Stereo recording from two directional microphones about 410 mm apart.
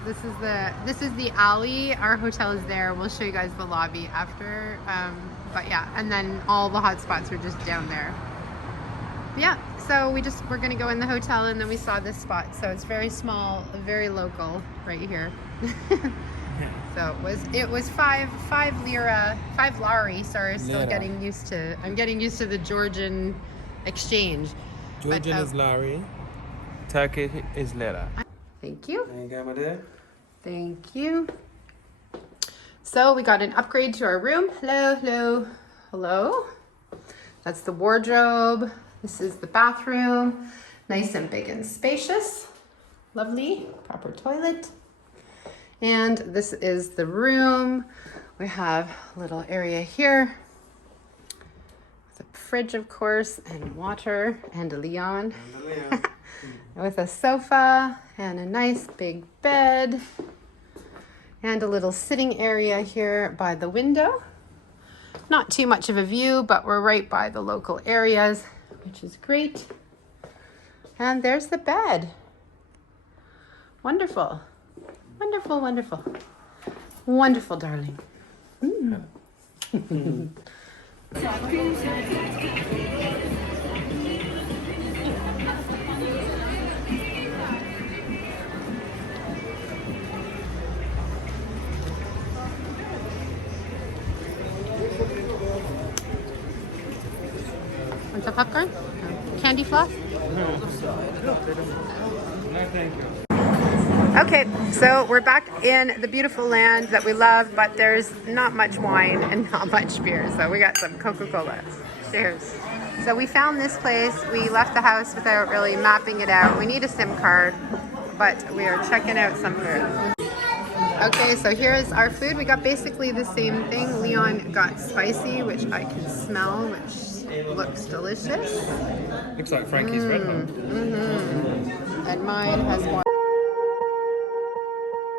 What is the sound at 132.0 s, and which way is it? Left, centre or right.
A woman's voice, centre.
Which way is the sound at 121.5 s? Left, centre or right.
Centre.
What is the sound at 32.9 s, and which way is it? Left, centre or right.
A woman's voice, centre.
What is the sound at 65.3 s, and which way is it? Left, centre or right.
A woman's voice, centre.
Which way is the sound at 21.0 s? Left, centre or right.
Centre.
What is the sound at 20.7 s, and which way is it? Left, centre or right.
A woman's voice, centre.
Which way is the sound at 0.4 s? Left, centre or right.
Centre.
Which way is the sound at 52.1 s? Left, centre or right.
Centre.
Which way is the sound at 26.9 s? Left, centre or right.
Centre.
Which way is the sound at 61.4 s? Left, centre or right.
Centre.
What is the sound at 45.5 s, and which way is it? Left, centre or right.
Speech, centre.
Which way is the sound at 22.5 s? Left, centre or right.
Centre.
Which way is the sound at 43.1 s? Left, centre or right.
Centre.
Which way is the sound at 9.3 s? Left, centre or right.
Centre.